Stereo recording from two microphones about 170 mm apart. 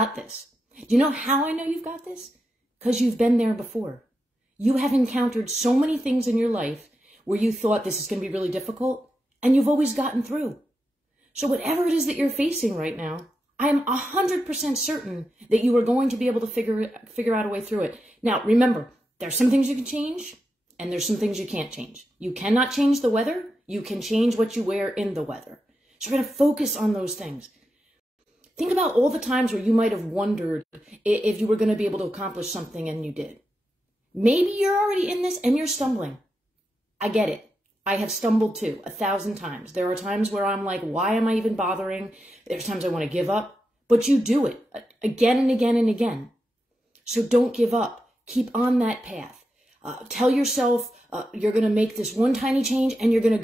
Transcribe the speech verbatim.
got this. Do you know how I know you've got this? Because you've been there before. You have encountered so many things in your life where you thought this is going to be really difficult, and you've always gotten through. So whatever it is that you're facing right now, I am one hundred percent certain that you are going to be able to figure it, figure out a way through it. Now, remember, there's some things you can change, and there's some things you can't change. You cannot change the weather. You can change what you wear in the weather. So we're going to focus on those things. Think about all the times where you might have wondered if you were going to be able to accomplish something and you did. Maybe you're already in this and you're stumbling. I get it. I have stumbled too, a thousand times. There are times where I'm like, why am I even bothering? There's times I want to give up, but you do it again and again and again. So don't give up. Keep on that path. Uh, tell yourself uh, you're going to make this one tiny change and you're going to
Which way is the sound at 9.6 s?
40° right (ahead or behind).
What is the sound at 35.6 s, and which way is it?
Speech, centre (ahead or behind).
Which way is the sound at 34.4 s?
5° right (ahead or behind).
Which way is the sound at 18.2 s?
5° right (ahead or behind).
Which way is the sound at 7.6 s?
10° right (ahead or behind).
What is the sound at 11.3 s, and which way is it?
Speech, centre (ahead or behind).